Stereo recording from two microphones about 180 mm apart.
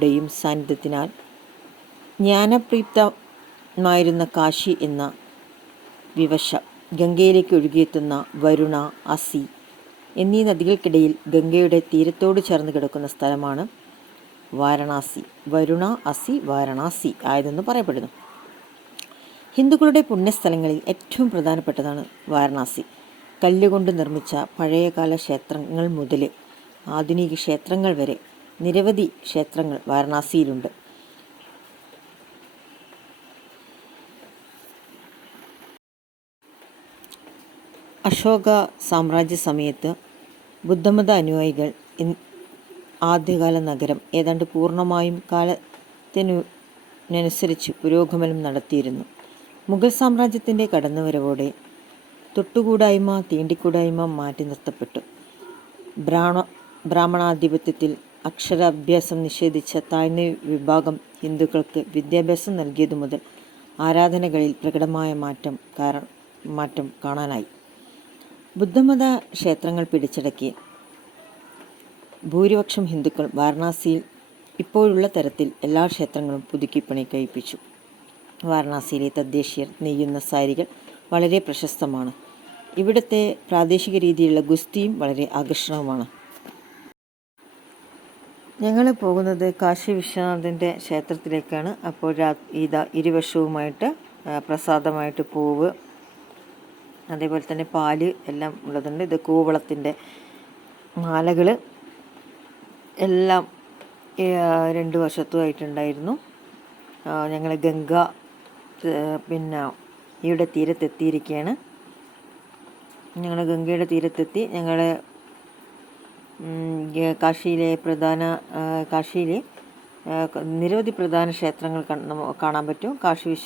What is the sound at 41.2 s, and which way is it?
Speech, 30° right (ahead or behind).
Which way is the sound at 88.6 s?
20° right (ahead or behind).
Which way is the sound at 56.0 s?
30° right (ahead or behind).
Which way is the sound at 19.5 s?
30° right (ahead or behind).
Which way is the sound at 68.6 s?
30° right (ahead or behind).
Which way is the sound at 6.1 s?
30° right (ahead or behind).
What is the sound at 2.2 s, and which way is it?
Speech, 30° right (ahead or behind).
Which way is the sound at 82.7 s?
30° right (ahead or behind).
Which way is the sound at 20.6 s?
30° right (ahead or behind).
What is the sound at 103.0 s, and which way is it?
Speech, 5° right (ahead or behind).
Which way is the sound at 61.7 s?
30° right (ahead or behind).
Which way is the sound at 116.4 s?
10° left (ahead or behind).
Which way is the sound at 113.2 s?
5° left (ahead or behind).